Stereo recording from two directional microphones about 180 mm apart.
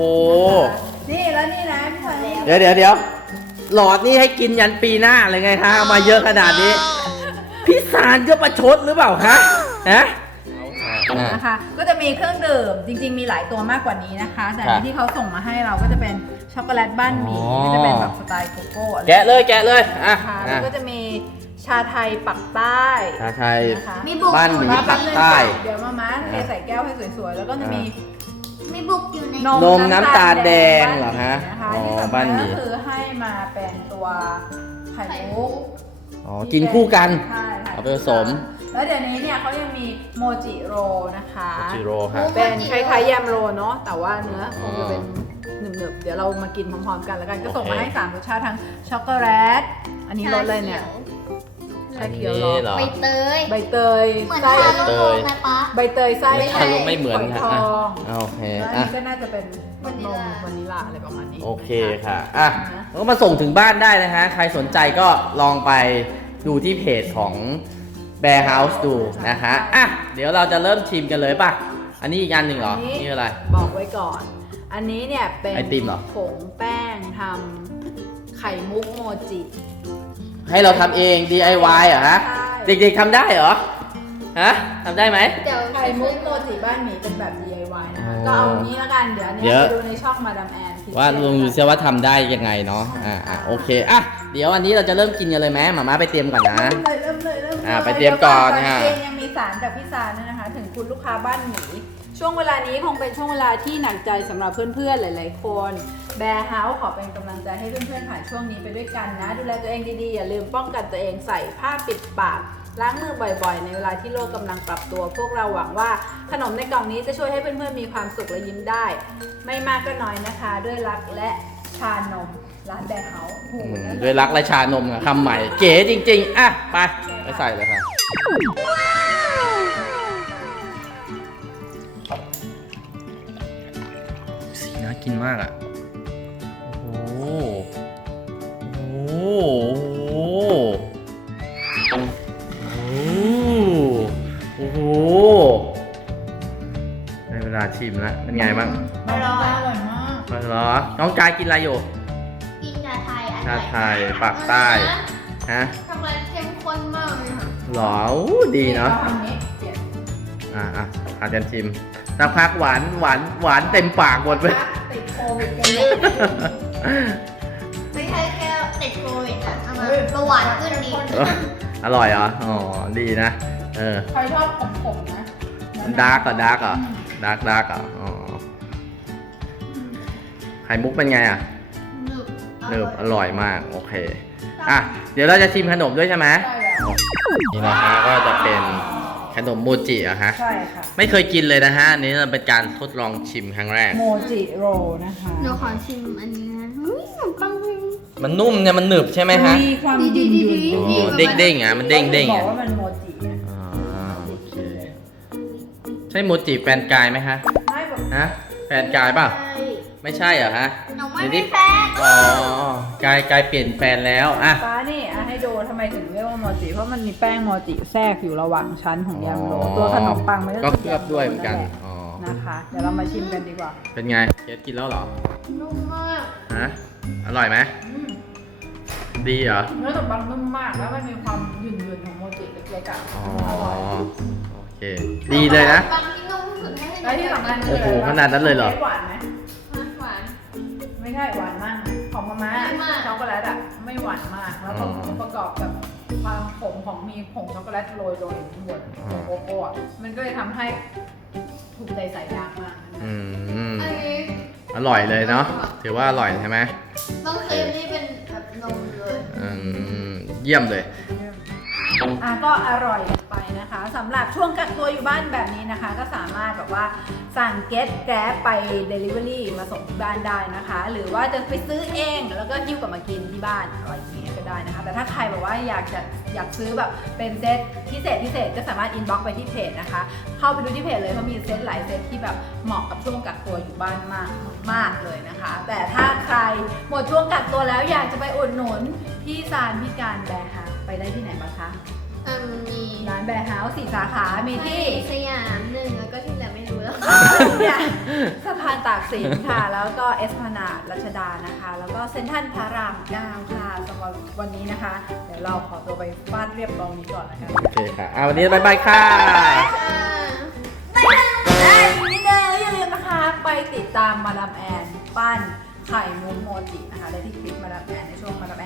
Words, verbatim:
โอ้นี่แล้วนี่นะพี่พลอยเดี๋ยวเดี๋ยวเดี๋ยวหลอดนี่ให้กินยันปีหน้าเลยไงคะเอามาเยอะขนาดนี้พี่สารก็ประชดหรือเปล่าคะฮะนะคะก็จะมีเครื่องดื่มจริงๆมีหลายตัวมากกว่านี้นะคะแต่ที่เขาส่งมาให้เราก็จะเป็นช็อกโกแลตบ้านหมี่ก็จะเป็นแบบสไตล์โกโก้แกะเลยแกะเลยอ่ะแล้วก็จะมีชาไทยปักใต้ชาไทยมีบุกบ้านหมี่ปักใต้เดี๋ยวมาม่าเทใส่แก้วให้สวยๆแล้วก็จะมีมีบุกอยู่ในนมน้ำตาลแดงเหรอฮะอ๋อบ้านหมี่ก็คือให้มาเป็นตัวไข่มุกอ๋อกินคู่กันเอาไปผสมแล้วเดี๋ยวนี้เนี่ยเขายังมีโมจิโรนะคะโมจิโรครับเป็นคล้ายๆแยมโรเนาะแต่ว่าเนื้อคงจะเป็นหนึบๆเดี๋ยวเรามากินพร้อมๆกันแล้วกันก็ส่งมาให้สามรสชาติทั้งช็อกโกแลตอันนี้รสอะไรเนี่ยชาเขียวหรอใบเตยใบเตยไส้ใบเตยใบเตยไส้ไม่เหมือนค่ะโอเคอันนี้ก็น่าจะเป็นนมวานิลาอะไรประมาณนี้โอเคค่ะอ่ะก็มาส่งถึงบ้านได้นะฮะใครสนใจก็ลองไปดูที่เพจของBear House ดูนะคะอ่ะเดี๋ยวเราจะเริ่มชิมกันเลยป่ะอันนี้อีกอันหนึ่งเหรอนี่อะไรบอกไว้ก่อนอันนี้เนี่ยเป็นไอติมเหรอผงแป้งทำไข่มุกโมจิให้เราทำเอง ดี ไอ วาย เหรอฮะเด็กๆทำได้เหรอฮะทำได้ไหมเดี๋ยวไข่มุกโมจิบ้านหมีเป็นแบบ ดี ไอ วาย นะคะก็เอานี้แล้วกันเดี๋ยวนี้ไปดูในช่องมาดามแอนว่าลองดูซิว่าทำได้ยังไงเนาะอ่าอ่าโอเคอ่ะเดี๋ยวอันนี้เราจะเริ่มกินกันเลยไหมหม่าม่าไปเตรียมก่อนนะเริ่มเลยเริ่มเลยเริ่มเลยอ่าไปเตรียมก่อนนะฮะยังมีสารจากพี่สารนะคะถึงคุณลูกค้าบ้านหมีช่วงเวลานี้คงเป็นช่วงเวลาที่หนักใจสำหรับเพื่อนๆหลายๆคน Bear House ขอเป็นกำลังใจให้เพื่อนๆผ่านช่วงนี้ไปด้วยกันนะดูแลตัวเองดีๆอย่าลืมป้องกันตัวเองใส่ผ้าปิดปากล้างมือบ่อยๆในเวลาที่โลกกำลังปรับตัวพวกเราหวังว่าขนมในกล่องนี้จะช่วยให้เพื่อนๆมีความสุขและยิ้มได้ไม่มากก็น้อยนะคะด้วยรักและชานมร้าน Bear House ด้วยรักและชานมคำใหม่เก๋จริงๆอ่ะไปไปใส่เลยค่ะสีน่ากินมากอ่ะโอ้โหโอ้โหโอ้โหในเวลาชิมแล้วเป็นไงบ้างอร่อยอร่อยมากเหรอน้องกายกินอะไรอยู่กินชาไทยชาไทยปากใต้ฮะทำไมเข้มข้นมากเลยค่ะหรอดีเนาะอ่ะอ่ะอาจารย์ชิมสักพักหวานหวานหวานเต็มปากหมดเลยติดโควิดกันไม่ใช่แค่ติดโควิดอ่ะเบาหวานขึ้นนิดอร่อยเหรออ๋อดีนะเออใครชอบขมๆนะดาร์กอ่ะดาร์กอ่ะดาร์กดาร์กอ่ะอ๋อ ไข่มุกเป็นไงอ่ะหนึบหนึบอร่อยมากโอเคอ่ะเดี๋ยวเราจะชิมขนมด้วยใช่ไหมนี่นะฮะก็จะเป็นขนมโมจิอะฮะใช่ค่ะไม่เคยกินเลยนะฮะอันนี้เป็นการทดลองชิมครั้งแรกโมจิโรนะคะเดี๋ยวขอชิมอันนี้นะขนมปังมันนุ่มเนี่ยมันหนึบใช่ไหมฮะมีความดิ้นเด้งเด้งอ่ะมันเด้งเด้งอ่ะบอกว่ามันโมจิอ่าโอเคใช่โมจิแฟนกายไหมฮะไม่แบบฮะแฟนกายป่ะไม่ใช่เหรอฮะหนูไม่มีแฟนอ๋อกายกายเปลี่ยนแฟนแล้วอ่ะป้านี่อ่ะให้ดูทำไมถึงเรียกว่าโมจิเพราะมันมีแป้งโมจิแทรกอยู่ระหว่างชั้นของยำโรตัวขนมปังมันก็เคลือบด้วยเหมือนกันอ๋อนะคะเดี๋ยวเรามาชิมกันดีกว่าเป็นไงเคสกินแล้วเหรอนุ่มมากฮะอร่อยไหมดีเหรอเนื้อขนมปังนุ่มมากแล้วมันมีความหยุ่นๆของโมจิเล็กๆอ่ะอร่อยโอเคดีเลยนะปังที่นุ่มที่สุดให้ได้ที่สำคัญเลยโอ้โหขนาดนั้นเลยเหรอหวานไหมหวานไม่ใช่หวานมากของมะม่าช็อกโกแลตอ่ะไม่หวานมากแล้วประกอบกับความขมของมีผงช็อกโกแลตโรยโรยอยู่ข้างบนโกโก้มันก็เลยทำให้ถูกใจใส่ยากมากอืมอร่อยเลยเนาะถือว่าอร่อยใช่ไหมต้องเค็มนี่เป็นแบบนมเลยอืมเยี่ยมเลยอ่ะก็อร่อยไปนะคะสำหรับช่วงกักตัวอยู่บ้านแบบนี้นะคะก็สามารถแบบว่าสั่ง Get Grab ไป Delivery มาส่งที่บ้านได้นะคะหรือว่าจะไปซื้อเองแล้วก็หิ้วกลับมากินที่บ้านอะไรอย่างเงี้ยก็ได้นะคะแต่ถ้าใครแบบว่าอยากจะอยากซื้อแบบเป็นเซตพิเศษพิเศษก็สามารถ inbox ไปที่เพจนะคะเข้าไปดูที่เพจเลยเขามีเซตหลายเซตที่แบบเหมาะกับช่วงกักตัวอยู่บ้านมากมากเลยนะคะแต่ถ้าใครหมดช่วงกักตัวแล้วอยากจะไปอุดหนุนพี่ซานพี่การแบร์ค่ะไปได้ที่ไหนบ้างคะมีร้านแบร์เฮาส์สี่สาขามีที่สยามหนึ่งแล้วก็ที่ไหนไม่รู้แล้วเนี่ยสะพานตากสินค่ะแล้วก็เอสพลานาดรัชดานะคะแล้วก็เซ็นทรัลพระรามเก้าค่ะสำหรับวันนี้นะคะเดี๋ยวเราขอตัวไปฟาดเรียบร้อยนี้ก่อนนะคะโอเคค่ะอ่ะวันนี้บ๊ายบายค่ะนี่เด้ออย่าลืมนะคะไปติดตามมาดามแอนปั้นไข่มุกโมจินะคะได้ที่คลิปมาดามแอนในช่วงมาดามแอน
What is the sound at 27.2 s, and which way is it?
Speech, 10° right (ahead or behind).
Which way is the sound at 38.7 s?
15° right (ahead or behind).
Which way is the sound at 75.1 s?
5° left (ahead or behind).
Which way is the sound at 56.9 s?
5° left (ahead or behind).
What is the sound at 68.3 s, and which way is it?
A woman's voice, 15° left (ahead or behind).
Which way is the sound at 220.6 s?
5° left (ahead or behind).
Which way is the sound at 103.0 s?
25° left (ahead or behind).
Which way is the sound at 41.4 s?
Centre (ahead or behind).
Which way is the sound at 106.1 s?
5° right (ahead or behind).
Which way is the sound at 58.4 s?
20° left (ahead or behind).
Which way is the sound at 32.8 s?
15° right (ahead or behind).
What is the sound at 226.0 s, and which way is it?
Music, 15° left (ahead or behind).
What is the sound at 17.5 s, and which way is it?
A woman's voice, 10° left (ahead or behind).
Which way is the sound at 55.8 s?
20° right (ahead or behind).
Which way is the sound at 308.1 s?
10° right (ahead or behind).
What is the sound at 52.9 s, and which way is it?
A woman's voice, 60° left (ahead or behind).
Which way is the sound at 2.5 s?
15° left (ahead or behind).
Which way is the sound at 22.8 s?
Centre (ahead or behind).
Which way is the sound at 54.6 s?
20° left (ahead or behind).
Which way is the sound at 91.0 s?
35° left (ahead or behind).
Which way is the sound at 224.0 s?
5° left (ahead or behind).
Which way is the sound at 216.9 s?
25° right (ahead or behind).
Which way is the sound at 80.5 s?
20° left (ahead or behind).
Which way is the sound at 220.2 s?
15° right (ahead or behind).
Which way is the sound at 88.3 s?
20° right (ahead or behind).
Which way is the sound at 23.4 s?
15° left (ahead or behind).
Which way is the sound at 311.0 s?
Centre (ahead or behind).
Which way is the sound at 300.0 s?
10° left (ahead or behind).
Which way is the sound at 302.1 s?
5° left (ahead or behind).